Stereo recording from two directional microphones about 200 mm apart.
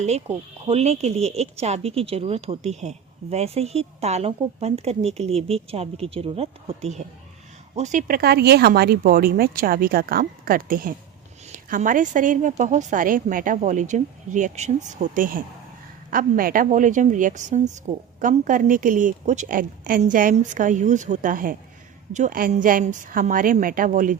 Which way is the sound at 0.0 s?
30° right (ahead or behind).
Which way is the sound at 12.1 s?
40° right (ahead or behind).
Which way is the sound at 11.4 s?
40° right (ahead or behind).